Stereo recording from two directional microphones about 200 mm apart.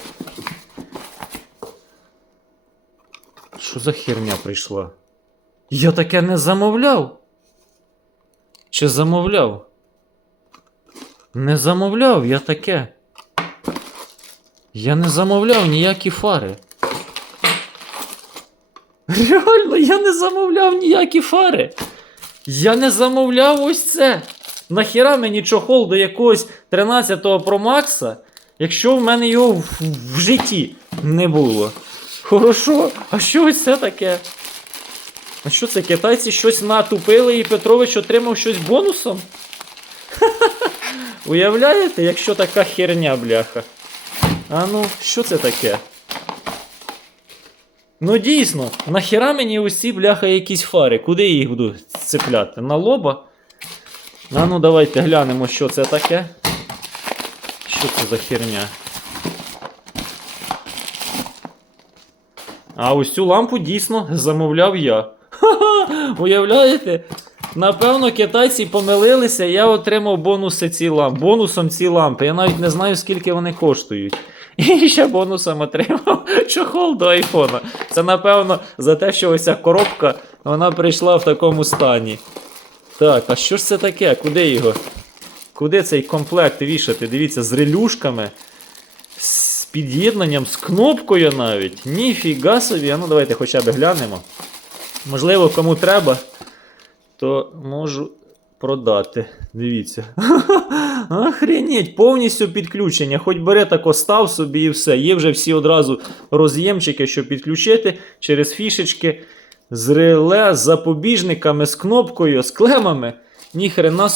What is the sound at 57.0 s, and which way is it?
Crumpling, centre (ahead or behind).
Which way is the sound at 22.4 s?
10° right (ahead or behind).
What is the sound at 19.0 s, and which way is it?
Speech, 15° right (ahead or behind).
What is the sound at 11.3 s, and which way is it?
Speech, 10° right (ahead or behind).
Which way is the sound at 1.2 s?
Centre (ahead or behind).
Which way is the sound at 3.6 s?
20° right (ahead or behind).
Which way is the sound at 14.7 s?
20° right (ahead or behind).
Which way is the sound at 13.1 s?
Centre (ahead or behind).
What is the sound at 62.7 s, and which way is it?
Speech, 5° right (ahead or behind).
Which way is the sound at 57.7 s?
5° right (ahead or behind).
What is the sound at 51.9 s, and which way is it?
Chopping, 15° right (ahead or behind).